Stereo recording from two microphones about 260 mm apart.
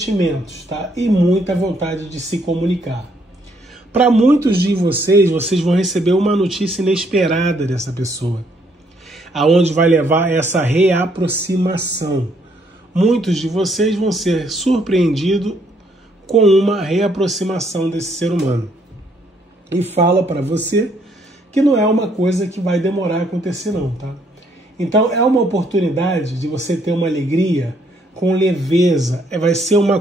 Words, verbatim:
investimentos, tá? E muita vontade de se comunicar. Para muitos de vocês, vocês vão receber uma notícia inesperada dessa pessoa, aonde vai levar essa reaproximação. Muitos de vocês vão ser surpreendidos com uma reaproximação desse ser humano. E fala para você que não é uma coisa que vai demorar a acontecer não, tá? Então é uma oportunidade de você ter uma alegria com leveza, vai ser uma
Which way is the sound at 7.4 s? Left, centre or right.
Right.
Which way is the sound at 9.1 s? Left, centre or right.
Centre.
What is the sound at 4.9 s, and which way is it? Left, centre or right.
A man's voice, centre.